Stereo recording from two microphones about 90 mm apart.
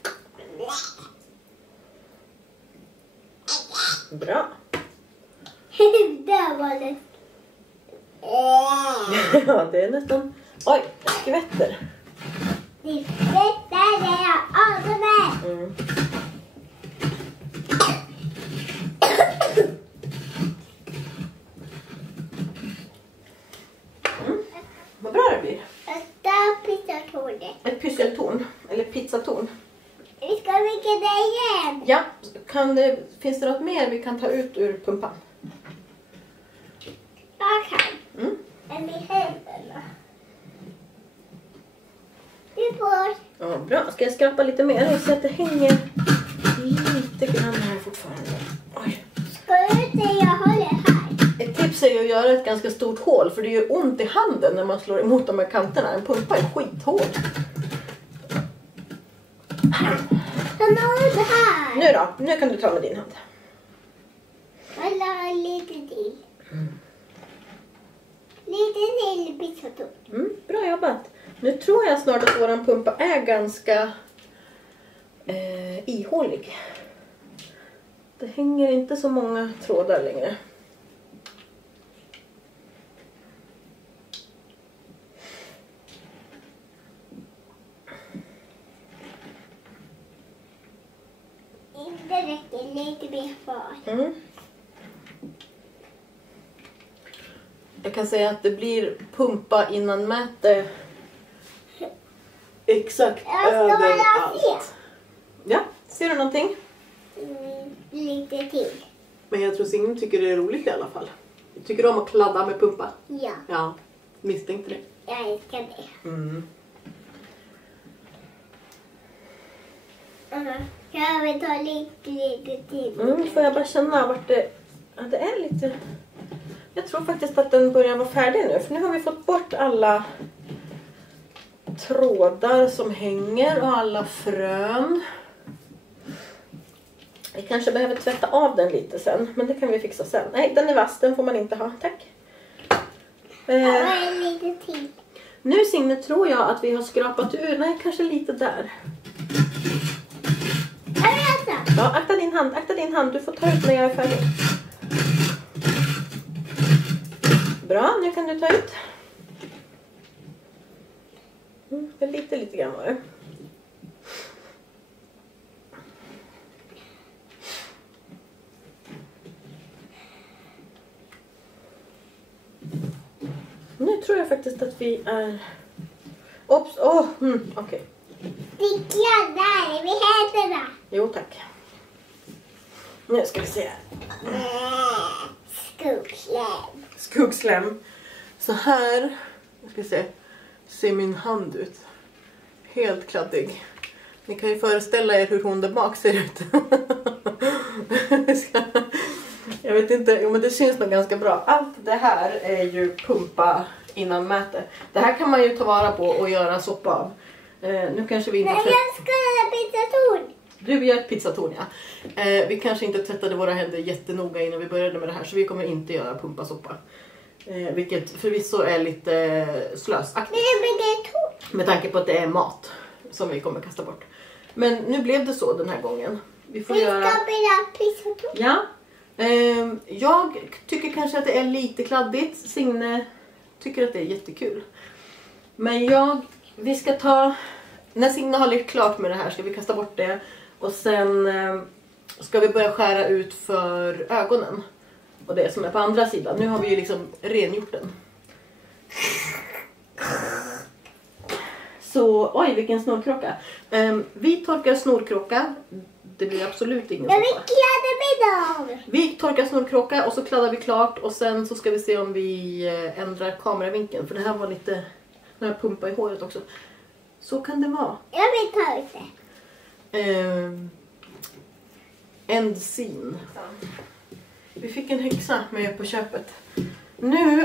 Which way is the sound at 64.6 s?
5° right (ahead or behind).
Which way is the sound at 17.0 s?
Centre (ahead or behind).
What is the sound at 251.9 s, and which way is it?
A woman's voice, 5° right (ahead or behind).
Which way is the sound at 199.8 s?
35° right (ahead or behind).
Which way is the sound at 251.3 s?
5° right (ahead or behind).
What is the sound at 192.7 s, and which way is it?
Speech, 25° right (ahead or behind).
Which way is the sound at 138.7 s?
5° right (ahead or behind).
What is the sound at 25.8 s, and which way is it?
Child singing, 5° right (ahead or behind).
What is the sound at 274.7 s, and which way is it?
Speech, 10° right (ahead or behind).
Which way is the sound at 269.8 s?
15° right (ahead or behind).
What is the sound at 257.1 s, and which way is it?
A child's voice, 5° right (ahead or behind).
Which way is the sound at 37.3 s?
5° right (ahead or behind).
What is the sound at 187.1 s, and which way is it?
Speech, 25° right (ahead or behind).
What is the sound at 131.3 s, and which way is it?
A child's voice, 5° right (ahead or behind).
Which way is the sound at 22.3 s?
5° right (ahead or behind).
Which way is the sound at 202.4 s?
5° right (ahead or behind).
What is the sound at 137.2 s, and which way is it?
Speech, 10° right (ahead or behind).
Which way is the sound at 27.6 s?
15° right (ahead or behind).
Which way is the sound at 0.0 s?
5° right (ahead or behind).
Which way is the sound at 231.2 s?
15° right (ahead or behind).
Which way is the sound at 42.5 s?
Centre (ahead or behind).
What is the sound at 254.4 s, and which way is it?
Speech, 15° right (ahead or behind).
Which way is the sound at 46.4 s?
Centre (ahead or behind).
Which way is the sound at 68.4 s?
5° right (ahead or behind).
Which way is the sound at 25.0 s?
20° right (ahead or behind).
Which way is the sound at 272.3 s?
10° right (ahead or behind).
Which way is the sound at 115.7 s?
5° right (ahead or behind).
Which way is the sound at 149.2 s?
Centre (ahead or behind).